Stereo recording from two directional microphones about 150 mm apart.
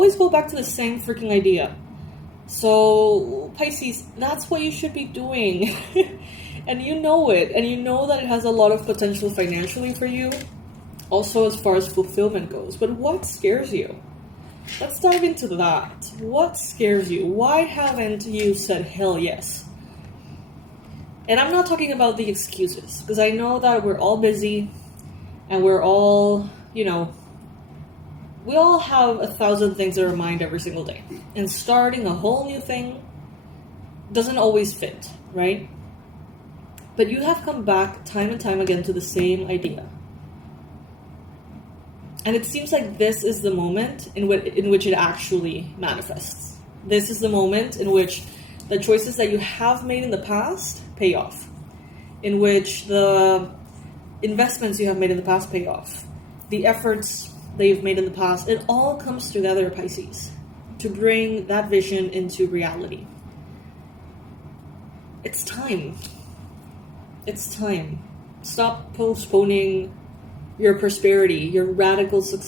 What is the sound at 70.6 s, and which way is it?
Speech, 50° right (ahead or behind).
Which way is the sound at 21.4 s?
55° right (ahead or behind).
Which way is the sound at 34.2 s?
50° right (ahead or behind).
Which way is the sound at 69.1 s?
50° right (ahead or behind).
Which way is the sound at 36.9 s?
50° right (ahead or behind).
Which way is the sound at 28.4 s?
50° right (ahead or behind).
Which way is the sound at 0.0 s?
50° right (ahead or behind).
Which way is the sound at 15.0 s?
50° right (ahead or behind).